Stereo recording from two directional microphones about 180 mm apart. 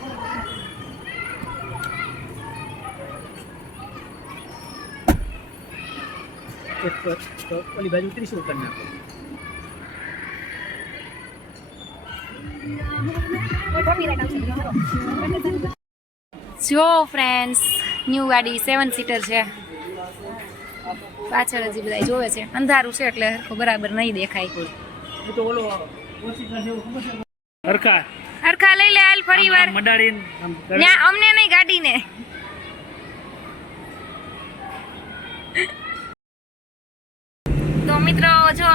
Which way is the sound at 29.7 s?
55° left (ahead or behind).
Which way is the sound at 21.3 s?
15° right (ahead or behind).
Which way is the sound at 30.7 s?
Centre (ahead or behind).